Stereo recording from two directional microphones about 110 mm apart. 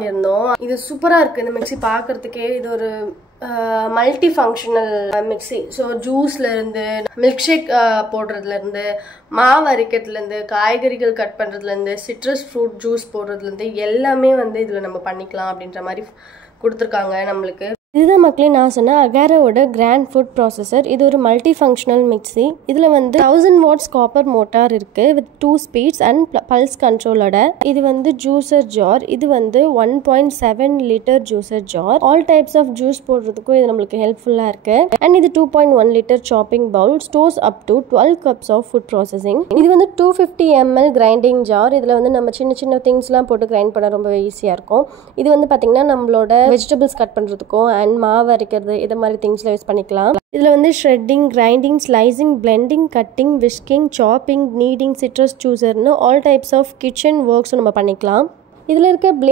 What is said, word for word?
இருந்தோம். இது சூப்பரா இருக்கு. இந்த மிக்ஸி பார்க்கிறதுக்கே இது ஒரு மல்டி ஃபங்க்ஷனல் மிக்ஸி. ஸோ ஜூஸ்ல இருந்து மில்க் ஷேக் போடுறதுல இருந்து மாவு அரைக்கிறதுல இருந்து காய்கறிகள் கட் பண்றதுல இருந்து சிட்ரஸ் ஃப்ரூட் ஜூஸ் போடுறதுல இருந்து எல்லாமே வந்து இதுல நம்ம பண்ணிக்கலாம் அப்படின்ற மாதிரி கொடுத்துருக்காங்க நம்மளுக்கு. இதுதான் மக்களே நான் சொன்ன அகாரோட கிராண்ட் ஃபுட் ப்ராசஸர். இது ஒரு மல்டி ஃபங்க்ஷனல் மிக்ஸி. இதில் வந்து தௌசண்ட் வாட்ஸ் காப்பர் மோட்டார் இருக்குது with two speeds and pulse கண்ட்ரோலோட. இது வந்து ஜூஸர் ஜார். இது வந்து one point seven litre juicer jar. All types of juice போடுறதுக்கும் இது நம்மளுக்கு ஹெல்ப்ஃபுல்லாக இருக்குது. அண்ட் இது two point one litre shopping Pavul. Stores up to twelve cups of food processing. இது வந்து two fifty ML grinding jar. இதில் வந்து நம்ம சின்ன சின்ன திங்ஸ்லாம் போட்டு கிரைண்ட் பண்ண ரொம்ப ஈஸியாக இருக்கும். இது வந்து பார்த்திங்கன்னா நம்மளோட வெஜிடபிள்ஸ் கட் பண்ணுறதுக்கும் அண்ட் மாவு அரைக்கிறது இது மாதிரி திங்ஸ்ல யூஸ் பண்ணிக்கலாம். இதில் வந்து ஷ்ரெட்டிங், grinding, slicing, blending, cutting, whisking, shopping, needing, citrus ஜூஸர்னு all types of kitchen ஒர்க்ஸும் நம்ம பண்ணிக்கலாம். இதில் இருக்க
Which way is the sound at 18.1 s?
90° right.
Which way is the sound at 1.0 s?
15° right (ahead or behind).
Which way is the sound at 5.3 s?
15° right (ahead or behind).